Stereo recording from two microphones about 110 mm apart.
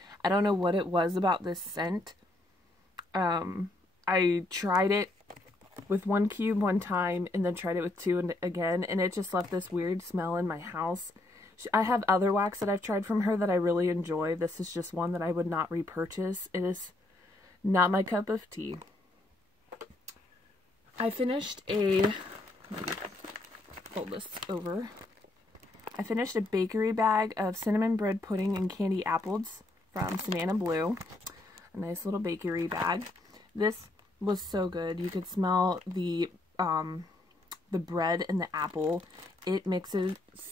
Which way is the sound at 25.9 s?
30° right (ahead or behind).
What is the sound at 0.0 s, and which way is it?
Speech, 35° right (ahead or behind).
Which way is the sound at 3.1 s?
40° right (ahead or behind).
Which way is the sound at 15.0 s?
20° right (ahead or behind).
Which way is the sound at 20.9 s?
60° right (ahead or behind).